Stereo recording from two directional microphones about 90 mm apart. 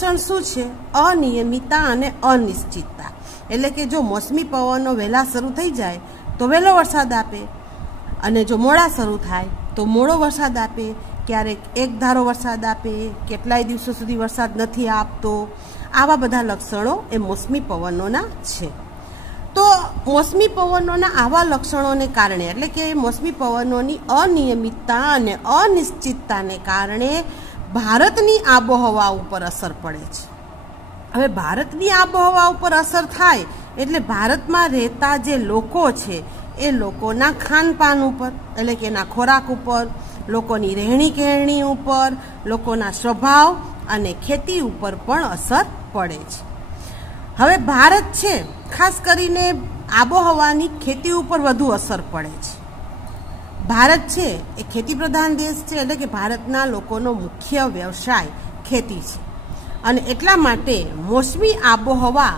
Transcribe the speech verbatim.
શું છે? અનિયમિતતા અને અનિશ્ચિતતા. એટલે કે જો મોસમી પવનો વહેલા શરૂ થઈ જાય તો વહેલો વરસાદ આપે, અને જો મોડા શરૂ થાય તો મોડો વરસાદ આપે. ક્યારેક એક ધારો વરસાદ આપે, કેટલાય દિવસો સુધી વરસાદ નથી આપતો. આવા બધા લક્ષણો એ મોસમી પવનોના છે. તો મોસમી પવનોના આવા લક્ષણોને કારણે, એટલે કે મોસમી પવનોની અનિયમિતતા અને અનિશ્ચિતતાને કારણે ભારતની આબોહવા ઉપર અસર પડે છે. હવે ભારતની આબોહવા ઉપર અસર થાય એટલે ભારતમાં રહેતા જે લોકો છે એ લોકોના ખાનપાન ઉપર, એટલે કે એના ખોરાક ઉપર, લોકોની રહેણી કહેણી ઉપર, લોકોના સ્વભાવ અને ખેતી ઉપર પણ અસર પડે છે. હવે ભારત છે ખાસ કરીને આબોહવાની ખેતી ઉપર વધુ અસર પડે છે. ભારત છે એ ખેતી પ્રધાન દેશ છે, એટલે કે ભારતના લોકોનો મુખ્ય વ્યવસાય ખેતી છે, અને એટલા માટે મોસમી આબોહવા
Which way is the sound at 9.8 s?
80° right.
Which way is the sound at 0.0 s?
35° right (ahead or behind).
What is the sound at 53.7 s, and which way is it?
A woman's voice, 25° right (ahead or behind).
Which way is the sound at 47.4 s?
25° right (ahead or behind).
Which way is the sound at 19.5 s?
40° right (ahead or behind).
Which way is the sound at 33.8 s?
25° right (ahead or behind).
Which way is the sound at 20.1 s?
55° right (ahead or behind).